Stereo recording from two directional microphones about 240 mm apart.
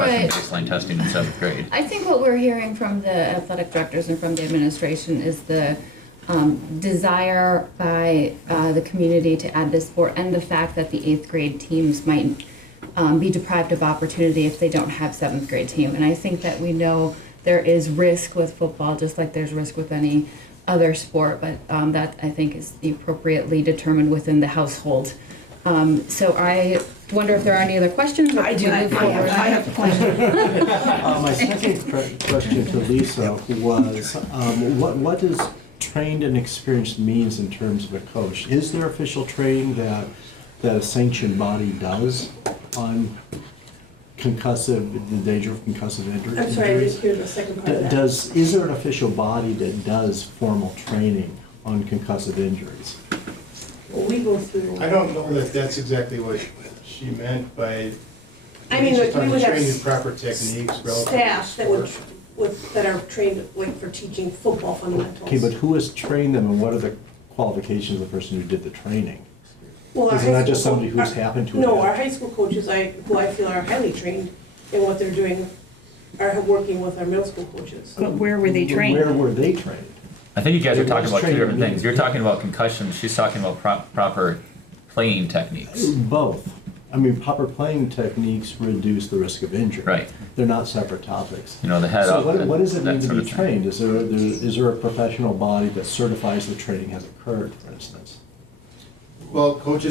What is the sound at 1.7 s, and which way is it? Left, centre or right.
A woman's voice, right.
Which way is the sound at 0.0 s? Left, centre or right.
Right.